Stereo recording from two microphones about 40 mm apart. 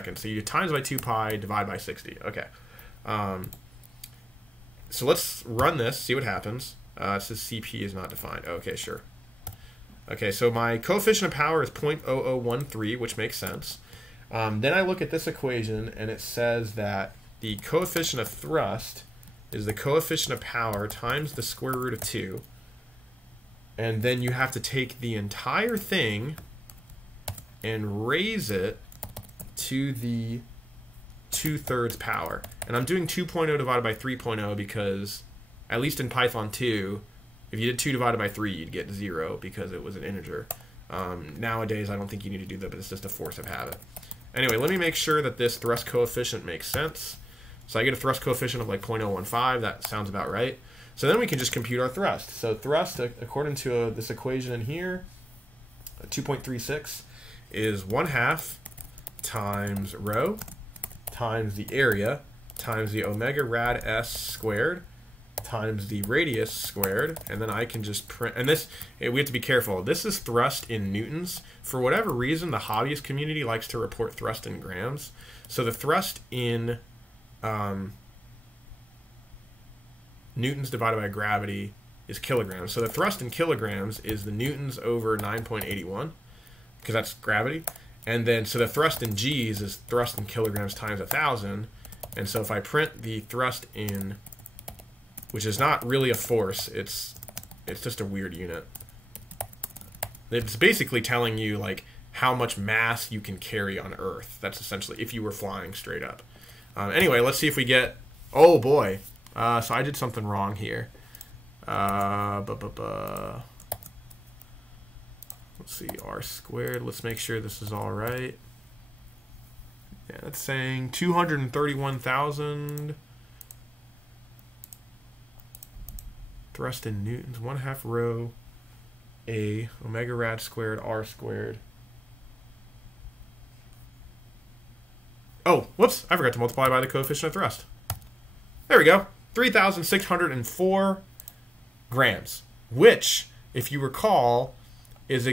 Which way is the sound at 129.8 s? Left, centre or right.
Centre.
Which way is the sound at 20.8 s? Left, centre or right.
Centre.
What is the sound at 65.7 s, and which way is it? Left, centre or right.
Speech, centre.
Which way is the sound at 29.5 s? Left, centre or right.
Centre.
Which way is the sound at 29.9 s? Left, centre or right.
Right.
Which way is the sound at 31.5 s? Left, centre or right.
Centre.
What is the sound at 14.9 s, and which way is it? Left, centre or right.
Speech, right.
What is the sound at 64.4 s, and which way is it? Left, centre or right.
Speech, right.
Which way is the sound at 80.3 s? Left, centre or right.
Centre.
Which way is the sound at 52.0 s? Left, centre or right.
Right.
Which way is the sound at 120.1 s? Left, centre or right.
Centre.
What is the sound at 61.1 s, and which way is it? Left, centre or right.
Speech, right.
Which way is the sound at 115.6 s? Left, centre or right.
Centre.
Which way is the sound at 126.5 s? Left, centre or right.
Centre.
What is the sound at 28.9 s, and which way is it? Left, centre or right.
Typing, centre.